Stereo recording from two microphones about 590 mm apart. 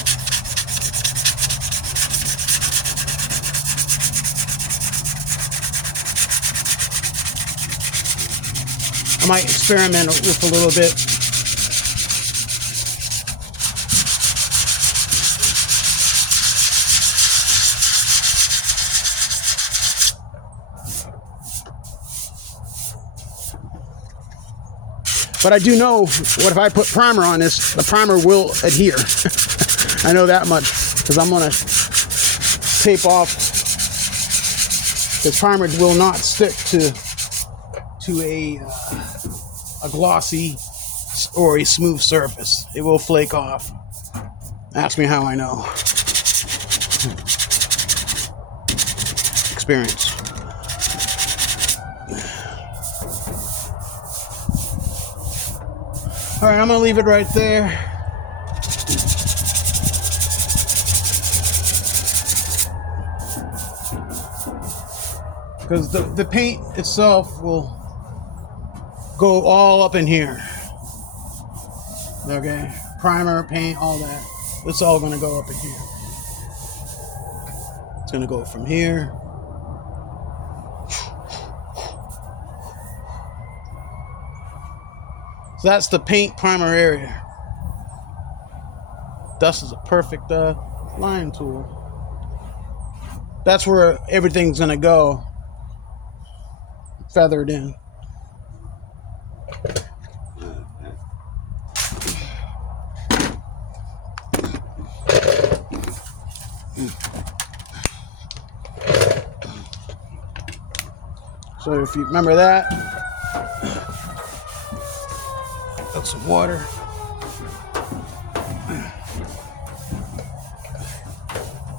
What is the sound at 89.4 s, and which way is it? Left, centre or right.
Speech, centre.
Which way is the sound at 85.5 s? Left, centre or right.
Centre.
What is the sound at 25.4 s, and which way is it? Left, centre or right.
Rub, centre.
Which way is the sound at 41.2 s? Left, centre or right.
Centre.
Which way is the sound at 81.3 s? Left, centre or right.
Centre.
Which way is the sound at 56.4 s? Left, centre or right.
Centre.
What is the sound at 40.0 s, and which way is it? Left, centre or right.
Rub, centre.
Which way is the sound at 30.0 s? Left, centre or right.
Right.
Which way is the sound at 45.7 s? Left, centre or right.
Right.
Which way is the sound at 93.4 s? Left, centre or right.
Centre.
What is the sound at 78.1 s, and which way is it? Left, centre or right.
Speech, centre.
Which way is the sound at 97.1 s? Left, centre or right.
Centre.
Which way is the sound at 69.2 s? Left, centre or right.
Centre.